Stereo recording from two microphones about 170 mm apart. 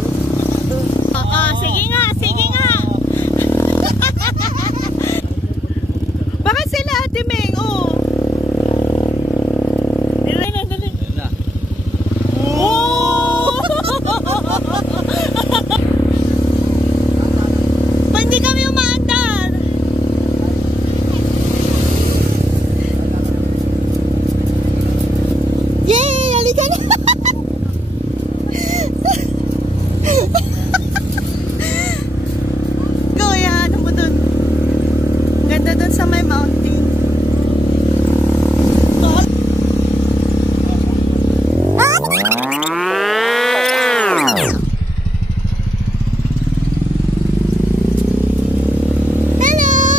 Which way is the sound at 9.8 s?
10° left (ahead or behind).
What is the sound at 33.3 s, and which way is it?
Vehicle, 5° left (ahead or behind).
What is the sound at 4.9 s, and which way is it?
Vehicle, 15° left (ahead or behind).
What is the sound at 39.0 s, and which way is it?
Vehicle, 30° left (ahead or behind).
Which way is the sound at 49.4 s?
50° right (ahead or behind).